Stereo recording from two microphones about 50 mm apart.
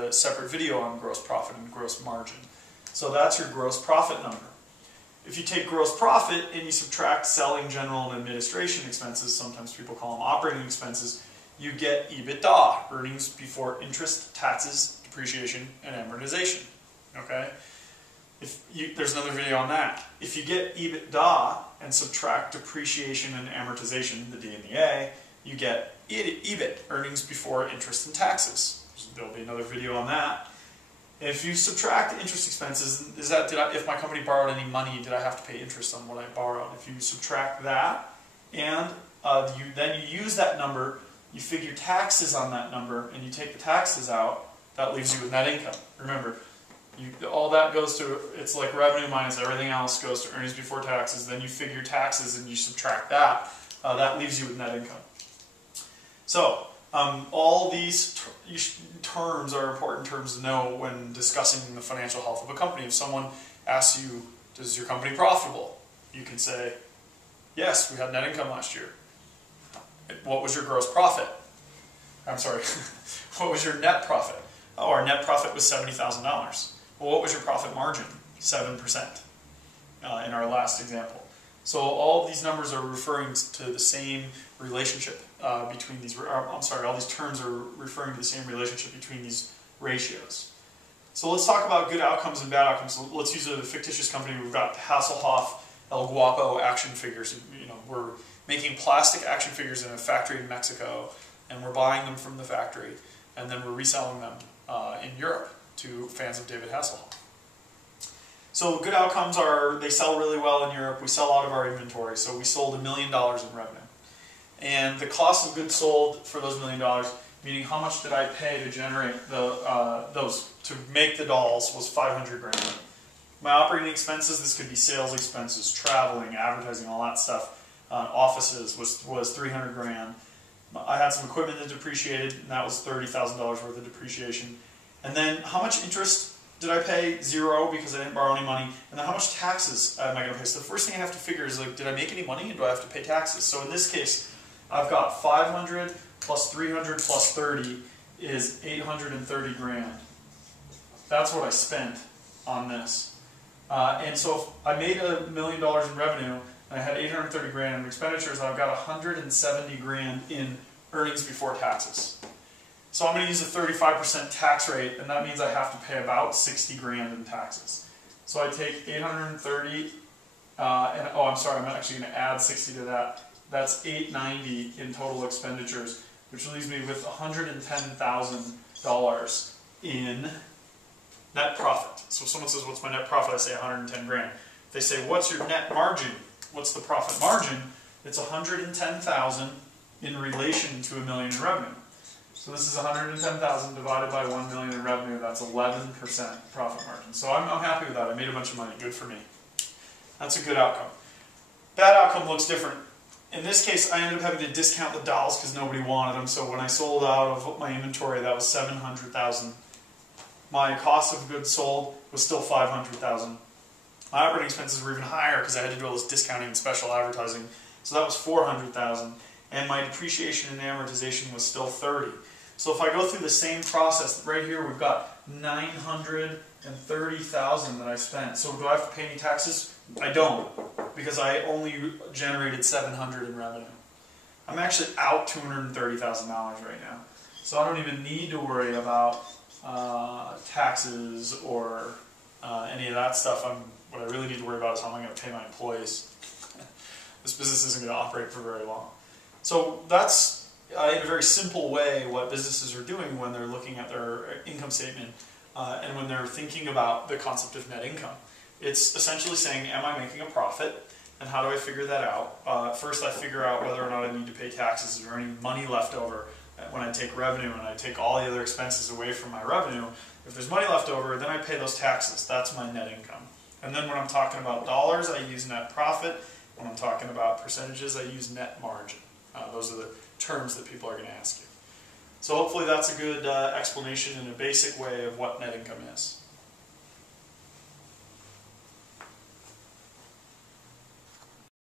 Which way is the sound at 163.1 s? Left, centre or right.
Centre.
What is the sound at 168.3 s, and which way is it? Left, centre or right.
Speech, centre.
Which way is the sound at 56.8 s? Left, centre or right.
Centre.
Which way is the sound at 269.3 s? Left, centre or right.
Centre.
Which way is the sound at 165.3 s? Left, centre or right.
Right.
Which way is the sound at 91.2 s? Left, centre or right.
Centre.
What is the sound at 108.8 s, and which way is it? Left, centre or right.
Speech, centre.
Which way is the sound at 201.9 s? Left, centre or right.
Centre.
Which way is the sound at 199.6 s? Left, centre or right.
Centre.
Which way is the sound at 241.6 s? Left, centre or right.
Centre.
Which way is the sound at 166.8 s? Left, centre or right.
Centre.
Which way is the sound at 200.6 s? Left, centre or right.
Centre.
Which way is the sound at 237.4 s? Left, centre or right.
Centre.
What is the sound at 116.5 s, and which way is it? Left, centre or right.
Speech, centre.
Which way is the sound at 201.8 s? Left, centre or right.
Centre.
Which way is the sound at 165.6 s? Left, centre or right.
Centre.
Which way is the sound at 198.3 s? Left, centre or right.
Centre.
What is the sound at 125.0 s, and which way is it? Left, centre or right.
Speech, centre.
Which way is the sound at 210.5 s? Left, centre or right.
Centre.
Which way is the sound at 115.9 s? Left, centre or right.
Centre.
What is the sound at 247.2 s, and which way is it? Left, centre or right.
Speech, centre.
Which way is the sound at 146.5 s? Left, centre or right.
Centre.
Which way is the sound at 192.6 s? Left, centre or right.
Right.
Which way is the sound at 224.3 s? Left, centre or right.
Centre.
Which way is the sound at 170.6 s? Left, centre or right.
Centre.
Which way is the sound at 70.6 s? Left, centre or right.
Centre.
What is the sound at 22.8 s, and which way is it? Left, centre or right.
Speech, centre.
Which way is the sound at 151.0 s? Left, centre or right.
Centre.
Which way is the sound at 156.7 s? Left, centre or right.
Right.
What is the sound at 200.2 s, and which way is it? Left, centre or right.
Speech, centre.